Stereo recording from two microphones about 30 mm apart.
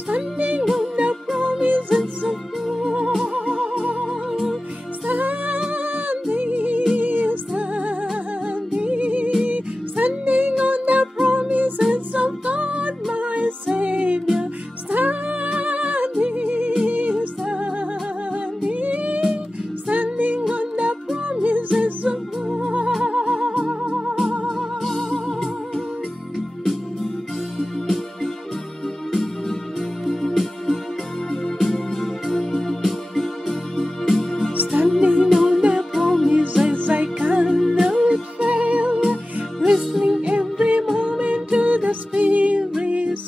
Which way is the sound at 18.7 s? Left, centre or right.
Right.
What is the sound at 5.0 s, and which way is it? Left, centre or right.
Music, right.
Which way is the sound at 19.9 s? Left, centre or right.
Right.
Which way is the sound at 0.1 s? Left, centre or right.
Right.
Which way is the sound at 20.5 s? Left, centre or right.
Right.